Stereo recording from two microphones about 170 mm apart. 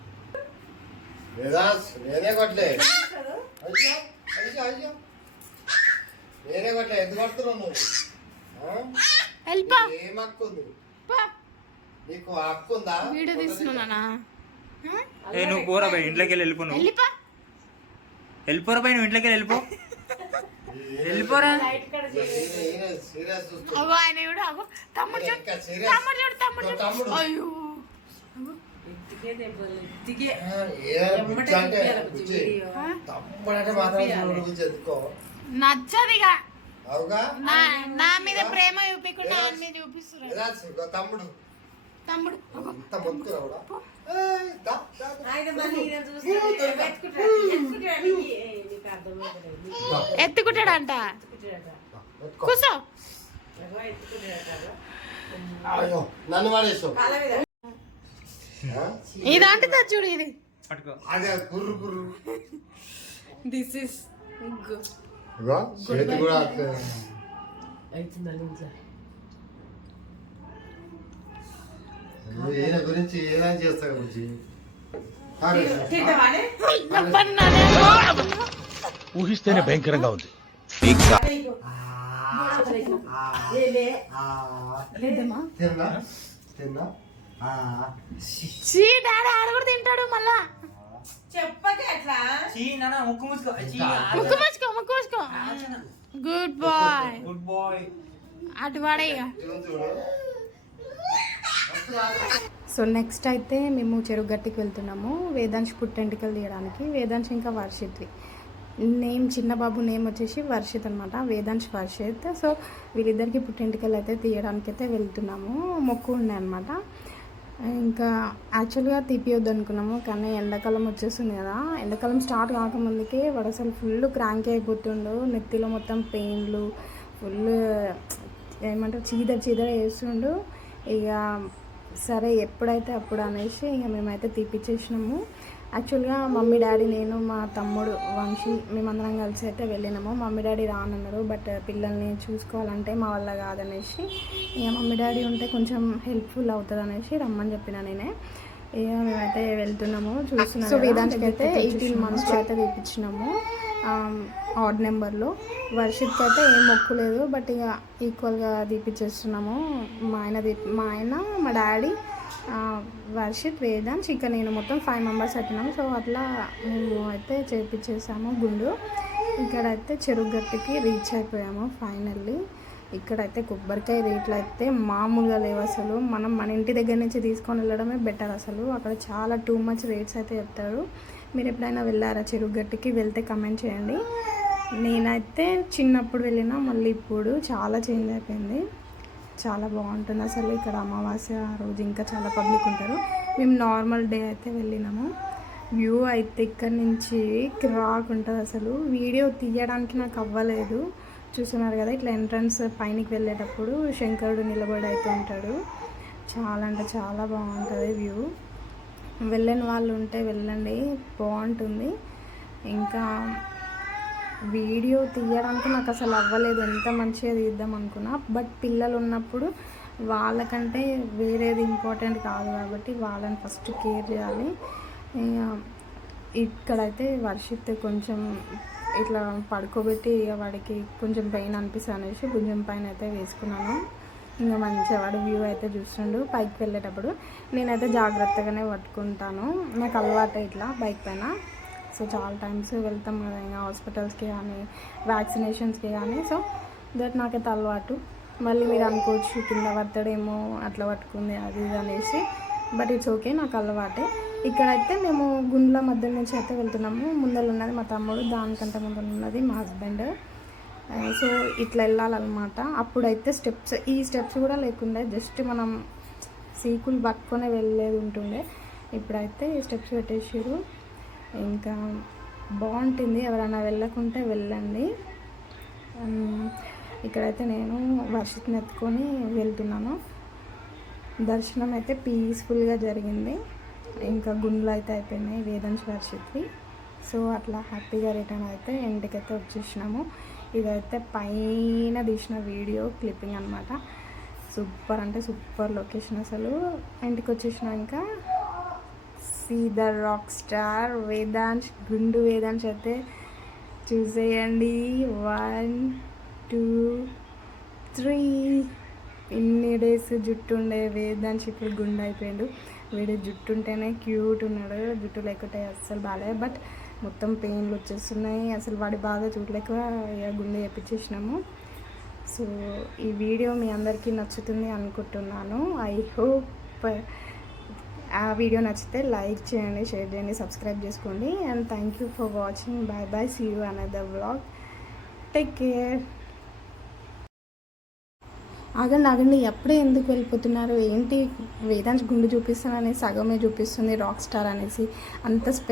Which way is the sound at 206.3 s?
10° left (ahead or behind).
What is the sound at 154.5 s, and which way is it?
A woman's voice, 20° left (ahead or behind).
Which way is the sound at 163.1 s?
20° left (ahead or behind).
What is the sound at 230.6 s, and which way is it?
A woman's voice, 10° left (ahead or behind).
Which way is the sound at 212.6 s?
10° left (ahead or behind).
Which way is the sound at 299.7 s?
15° left (ahead or behind).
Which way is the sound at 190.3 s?
15° left (ahead or behind).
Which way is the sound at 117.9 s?
20° left (ahead or behind).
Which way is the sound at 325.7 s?
10° left (ahead or behind).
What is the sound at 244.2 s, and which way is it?
A woman's voice, 10° left (ahead or behind).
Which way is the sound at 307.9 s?
10° left (ahead or behind).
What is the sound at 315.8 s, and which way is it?
A woman's voice, 10° left (ahead or behind).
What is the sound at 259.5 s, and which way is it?
Speech, 10° left (ahead or behind).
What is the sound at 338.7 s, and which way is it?
A woman's voice, 25° left (ahead or behind).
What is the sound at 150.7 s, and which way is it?
A woman's voice, 20° left (ahead or behind).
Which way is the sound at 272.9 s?
10° left (ahead or behind).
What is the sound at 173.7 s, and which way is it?
A woman's voice, 20° left (ahead or behind).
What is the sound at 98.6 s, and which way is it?
A woman's voice, 5° left (ahead or behind).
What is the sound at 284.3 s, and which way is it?
Speech, 15° left (ahead or behind).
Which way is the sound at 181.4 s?
15° left (ahead or behind).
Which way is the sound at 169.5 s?
15° left (ahead or behind).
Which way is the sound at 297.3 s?
10° left (ahead or behind).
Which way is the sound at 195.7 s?
10° left (ahead or behind).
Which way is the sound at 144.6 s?
20° left (ahead or behind).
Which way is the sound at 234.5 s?
10° left (ahead or behind).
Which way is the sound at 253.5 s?
10° left (ahead or behind).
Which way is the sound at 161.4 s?
20° left (ahead or behind).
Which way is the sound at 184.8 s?
10° left (ahead or behind).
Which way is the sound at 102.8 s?
15° left (ahead or behind).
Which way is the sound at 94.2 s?
5° left (ahead or behind).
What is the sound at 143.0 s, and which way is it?
A woman's voice, 10° left (ahead or behind).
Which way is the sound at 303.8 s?
10° left (ahead or behind).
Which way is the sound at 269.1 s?
10° left (ahead or behind).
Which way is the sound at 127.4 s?
10° left (ahead or behind).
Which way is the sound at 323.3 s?
10° left (ahead or behind).